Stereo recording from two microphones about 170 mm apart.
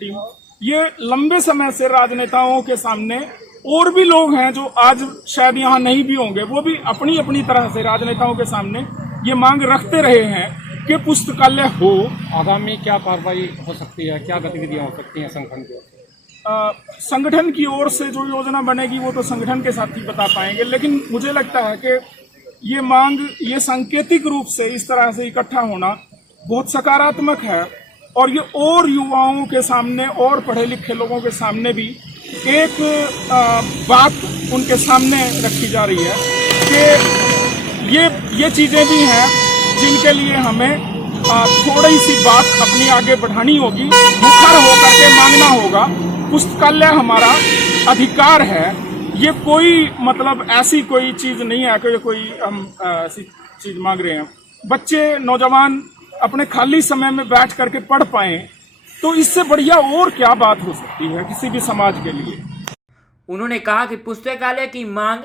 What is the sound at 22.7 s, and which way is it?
A man's voice, 25° left (ahead or behind).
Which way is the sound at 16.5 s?
30° left (ahead or behind).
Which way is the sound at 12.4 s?
65° left (ahead or behind).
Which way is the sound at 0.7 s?
30° left (ahead or behind).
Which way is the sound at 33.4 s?
30° left (ahead or behind).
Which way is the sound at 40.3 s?
25° left (ahead or behind).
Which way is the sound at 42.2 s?
20° left (ahead or behind).